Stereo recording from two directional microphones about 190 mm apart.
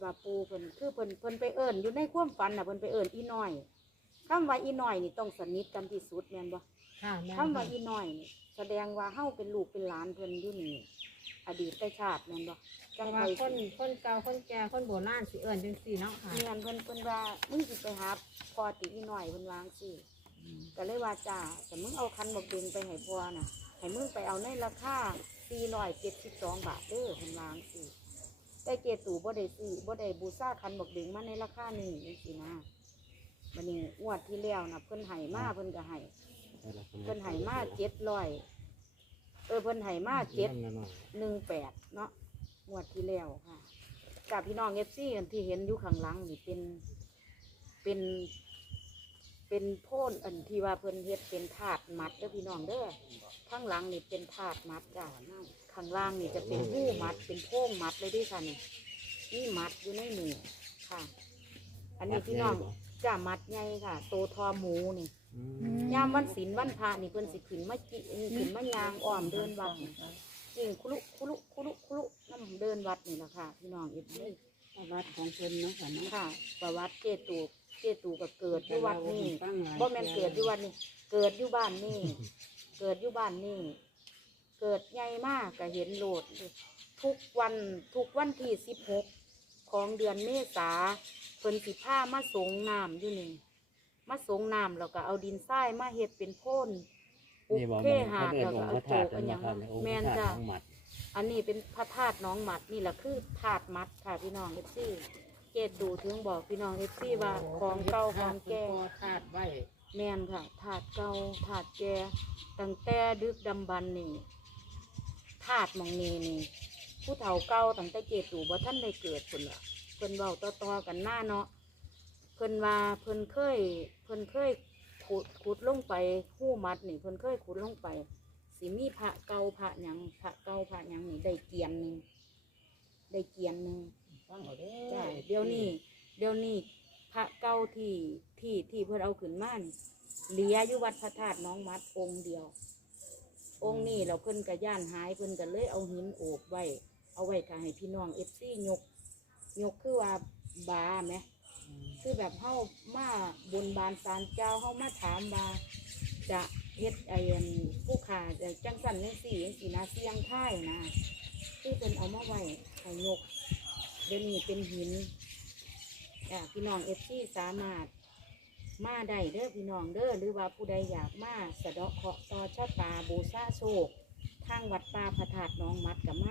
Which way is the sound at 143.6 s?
45° right (ahead or behind).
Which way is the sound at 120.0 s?
Centre (ahead or behind).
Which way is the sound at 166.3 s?
45° right (ahead or behind).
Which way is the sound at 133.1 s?
45° right (ahead or behind).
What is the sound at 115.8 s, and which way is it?
Speech, 35° left (ahead or behind).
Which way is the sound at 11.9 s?
10° right (ahead or behind).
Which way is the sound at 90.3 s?
10° right (ahead or behind).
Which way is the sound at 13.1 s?
50° right (ahead or behind).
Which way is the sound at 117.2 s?
5° right (ahead or behind).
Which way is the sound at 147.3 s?
45° right (ahead or behind).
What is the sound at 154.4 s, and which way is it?
Speech, 40° right (ahead or behind).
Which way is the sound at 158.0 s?
45° right (ahead or behind).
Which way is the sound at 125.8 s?
5° right (ahead or behind).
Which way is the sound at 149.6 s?
45° right (ahead or behind).